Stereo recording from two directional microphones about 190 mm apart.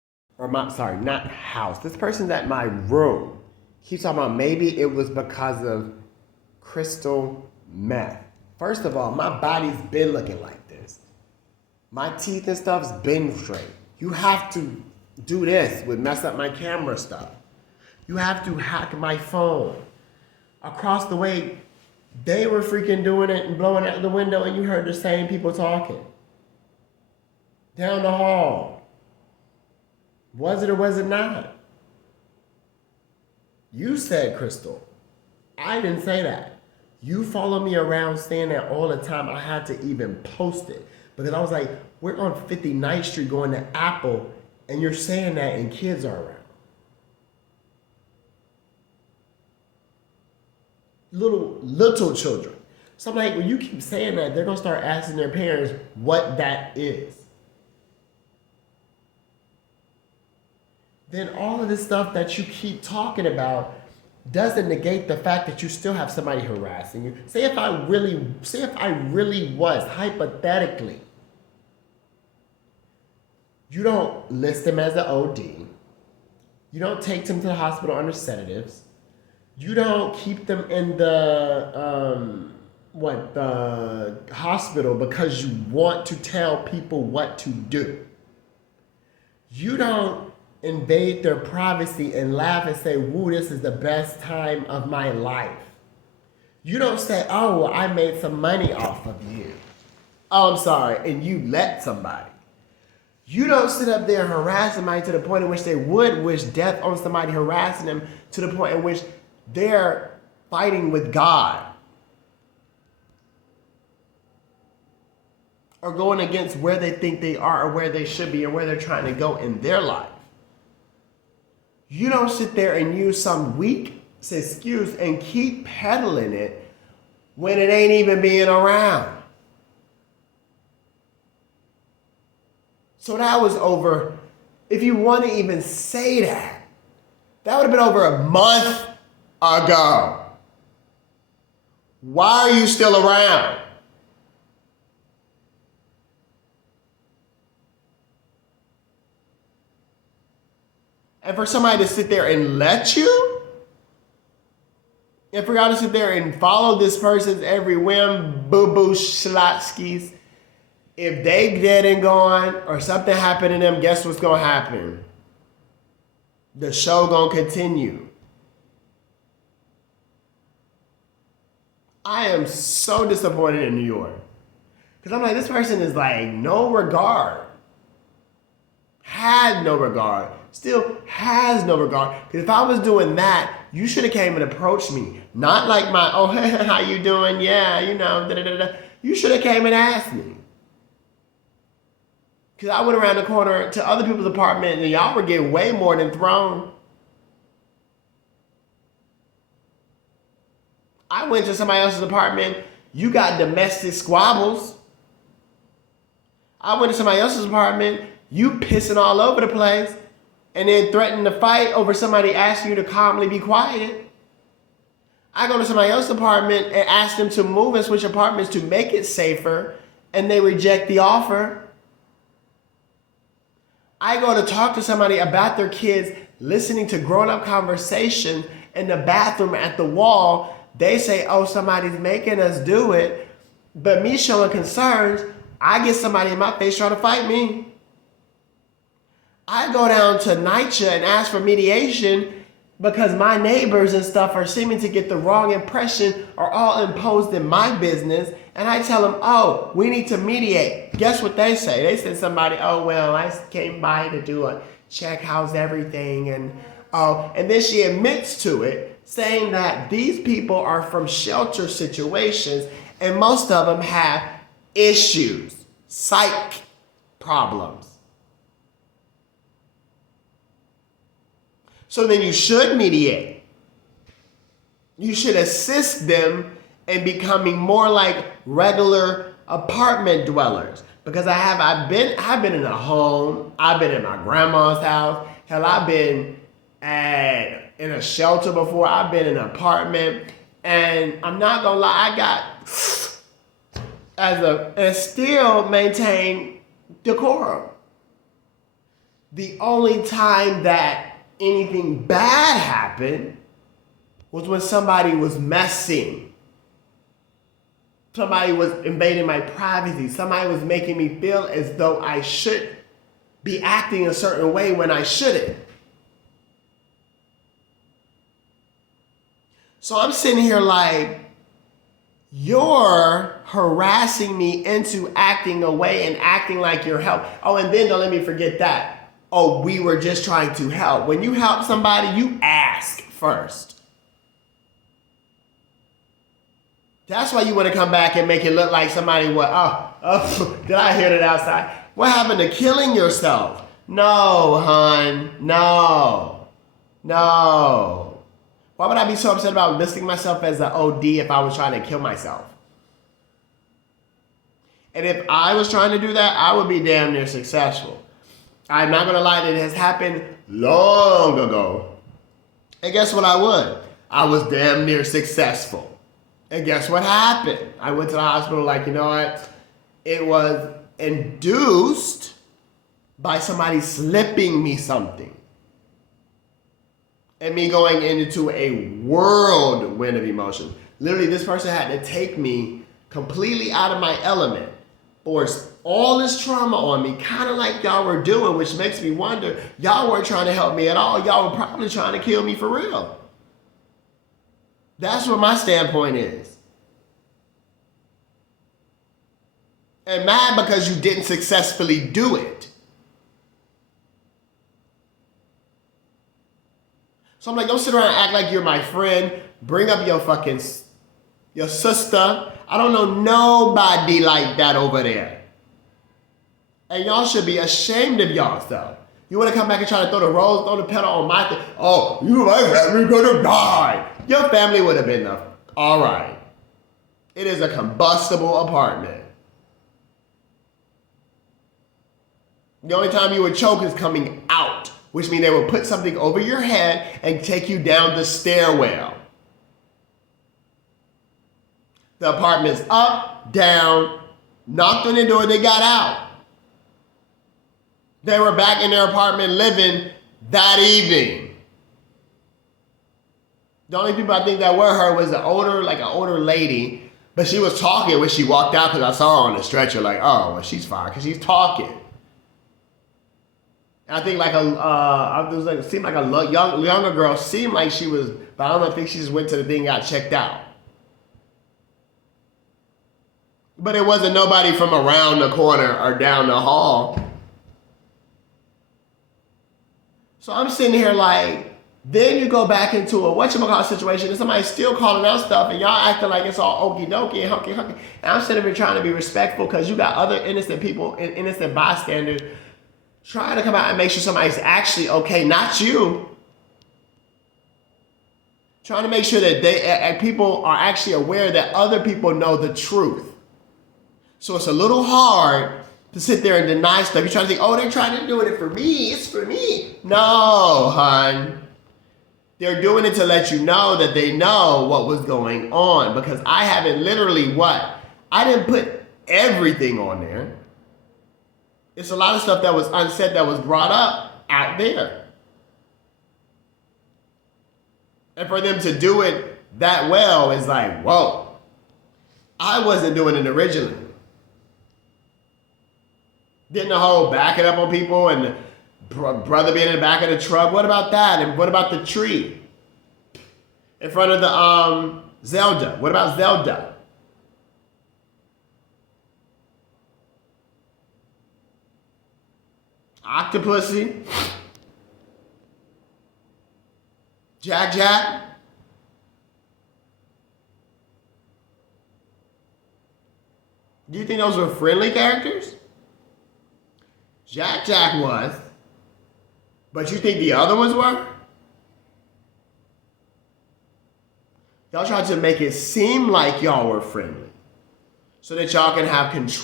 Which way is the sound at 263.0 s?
30° left (ahead or behind).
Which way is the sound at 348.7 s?
35° left (ahead or behind).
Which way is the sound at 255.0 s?
35° left (ahead or behind).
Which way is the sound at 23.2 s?
25° left (ahead or behind).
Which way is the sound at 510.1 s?
30° left (ahead or behind).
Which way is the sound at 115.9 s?
30° left (ahead or behind).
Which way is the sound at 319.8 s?
35° left (ahead or behind).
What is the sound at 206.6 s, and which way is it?
A man's voice, 30° left (ahead or behind).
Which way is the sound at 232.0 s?
40° left (ahead or behind).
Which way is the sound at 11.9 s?
20° left (ahead or behind).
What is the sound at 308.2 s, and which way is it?
A woman's voice, 35° left (ahead or behind).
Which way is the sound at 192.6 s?
35° left (ahead or behind).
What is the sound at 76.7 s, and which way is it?
Speech, 25° left (ahead or behind).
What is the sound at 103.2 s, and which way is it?
A man's voice, 30° left (ahead or behind).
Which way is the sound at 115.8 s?
25° left (ahead or behind).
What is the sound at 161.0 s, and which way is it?
A man's voice, 35° left (ahead or behind).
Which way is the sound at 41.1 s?
25° left (ahead or behind).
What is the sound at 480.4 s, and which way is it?
A man's voice, 30° left (ahead or behind).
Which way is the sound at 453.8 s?
30° left (ahead or behind).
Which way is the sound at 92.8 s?
30° left (ahead or behind).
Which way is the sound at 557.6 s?
30° left (ahead or behind).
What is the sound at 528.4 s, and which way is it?
A man's voice, 35° left (ahead or behind).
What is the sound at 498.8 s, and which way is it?
A man's voice, 35° left (ahead or behind).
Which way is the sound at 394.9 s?
35° left (ahead or behind).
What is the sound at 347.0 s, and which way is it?
A man's voice, 30° left (ahead or behind).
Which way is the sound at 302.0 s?
30° left (ahead or behind).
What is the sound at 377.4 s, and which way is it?
A man's voice, 35° left (ahead or behind).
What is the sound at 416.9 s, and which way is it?
A man's voice, 35° left (ahead or behind).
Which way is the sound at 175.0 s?
35° left (ahead or behind).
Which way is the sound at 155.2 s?
30° left (ahead or behind).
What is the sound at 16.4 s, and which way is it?
Speech, 10° left (ahead or behind).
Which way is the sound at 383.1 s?
35° left (ahead or behind).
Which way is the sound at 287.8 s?
35° left (ahead or behind).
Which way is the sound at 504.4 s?
35° left (ahead or behind).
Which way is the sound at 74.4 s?
30° left (ahead or behind).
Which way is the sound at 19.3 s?
20° left (ahead or behind).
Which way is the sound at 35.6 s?
25° left (ahead or behind).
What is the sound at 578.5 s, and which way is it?
A man's voice, 30° left (ahead or behind).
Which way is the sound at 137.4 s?
35° left (ahead or behind).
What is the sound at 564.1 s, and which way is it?
A man's voice, 30° left (ahead or behind).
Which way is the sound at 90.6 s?
25° left (ahead or behind).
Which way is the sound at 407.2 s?
35° left (ahead or behind).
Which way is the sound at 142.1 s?
30° left (ahead or behind).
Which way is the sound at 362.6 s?
30° left (ahead or behind).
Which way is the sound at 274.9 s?
30° left (ahead or behind).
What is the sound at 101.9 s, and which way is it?
Speech, 10° left (ahead or behind).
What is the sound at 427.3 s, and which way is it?
A man's voice, 30° left (ahead or behind).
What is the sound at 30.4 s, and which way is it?
Speech, 25° left (ahead or behind).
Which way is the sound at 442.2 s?
30° left (ahead or behind).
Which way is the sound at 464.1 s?
30° left (ahead or behind).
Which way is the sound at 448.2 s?
30° left (ahead or behind).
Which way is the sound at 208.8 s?
35° left (ahead or behind).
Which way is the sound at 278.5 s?
30° left (ahead or behind).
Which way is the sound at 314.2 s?
35° left (ahead or behind).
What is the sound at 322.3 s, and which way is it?
A woman's voice, 35° left (ahead or behind).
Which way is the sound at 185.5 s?
30° left (ahead or behind).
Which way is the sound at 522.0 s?
35° left (ahead or behind).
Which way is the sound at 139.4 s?
30° left (ahead or behind).